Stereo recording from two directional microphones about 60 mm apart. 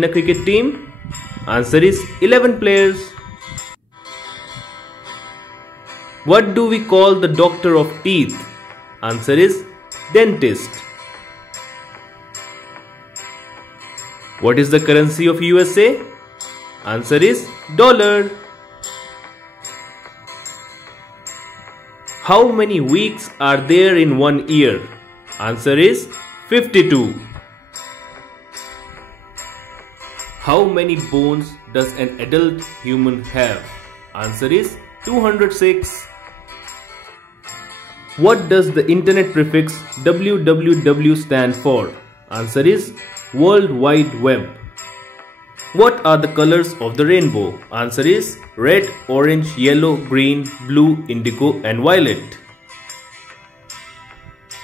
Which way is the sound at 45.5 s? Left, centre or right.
Left.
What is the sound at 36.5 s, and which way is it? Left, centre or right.
Music, left.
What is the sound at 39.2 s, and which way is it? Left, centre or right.
Speech, centre.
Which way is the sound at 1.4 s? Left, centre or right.
Centre.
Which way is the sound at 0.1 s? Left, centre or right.
Left.